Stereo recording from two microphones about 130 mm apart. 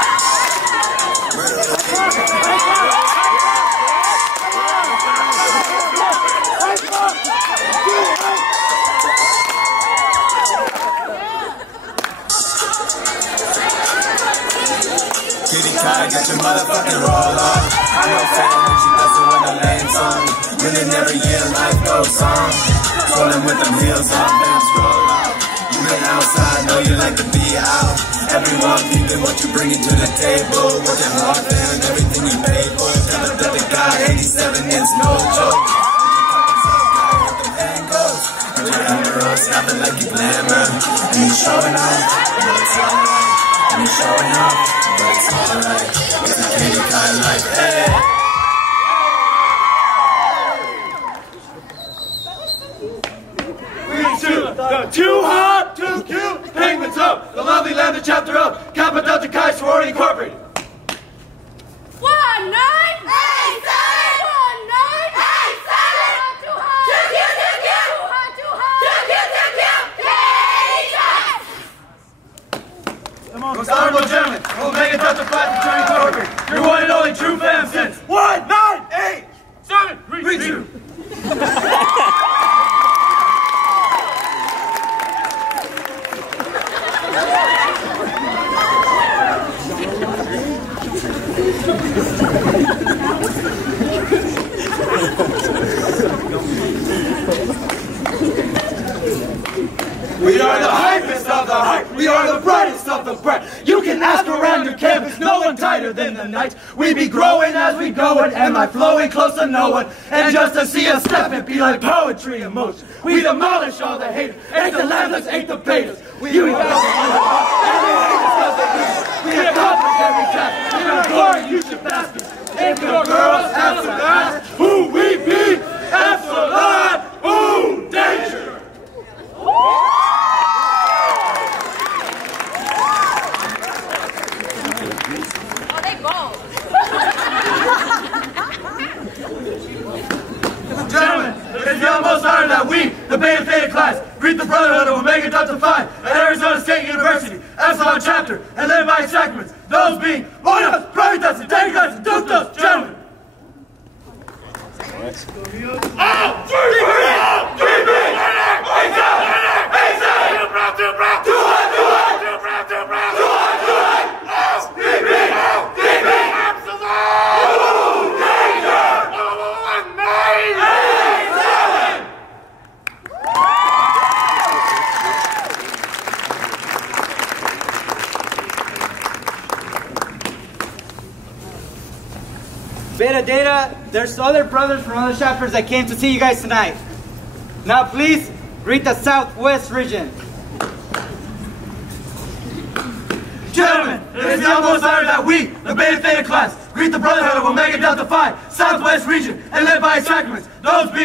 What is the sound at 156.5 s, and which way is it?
Crowd, centre (ahead or behind).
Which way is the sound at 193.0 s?
Centre (ahead or behind).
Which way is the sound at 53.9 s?
Centre (ahead or behind).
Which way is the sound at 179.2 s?
Centre (ahead or behind).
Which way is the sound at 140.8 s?
Centre (ahead or behind).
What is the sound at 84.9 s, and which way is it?
Applause, 25° left (ahead or behind).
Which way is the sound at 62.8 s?
25° left (ahead or behind).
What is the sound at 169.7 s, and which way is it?
Battle cry, centre (ahead or behind).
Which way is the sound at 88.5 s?
25° left (ahead or behind).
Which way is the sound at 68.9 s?
25° right (ahead or behind).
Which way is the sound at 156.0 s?
Centre (ahead or behind).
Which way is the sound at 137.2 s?
25° left (ahead or behind).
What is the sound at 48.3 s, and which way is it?
Crowd, 20° right (ahead or behind).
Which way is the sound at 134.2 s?
25° left (ahead or behind).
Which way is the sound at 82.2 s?
20° right (ahead or behind).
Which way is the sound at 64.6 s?
25° left (ahead or behind).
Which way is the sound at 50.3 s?
25° left (ahead or behind).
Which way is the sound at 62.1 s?
20° right (ahead or behind).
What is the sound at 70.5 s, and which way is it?
Crowd, 25° left (ahead or behind).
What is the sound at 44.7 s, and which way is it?
Music, 20° right (ahead or behind).